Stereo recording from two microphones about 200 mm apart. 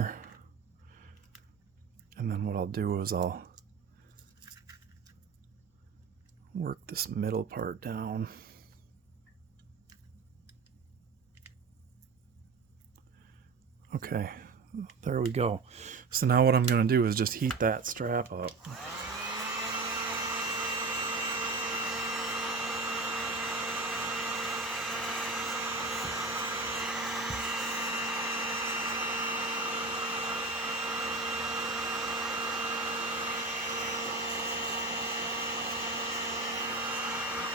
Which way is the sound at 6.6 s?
50° right (ahead or behind).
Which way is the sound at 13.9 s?
45° right (ahead or behind).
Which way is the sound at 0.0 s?
40° right (ahead or behind).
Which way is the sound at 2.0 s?
45° right (ahead or behind).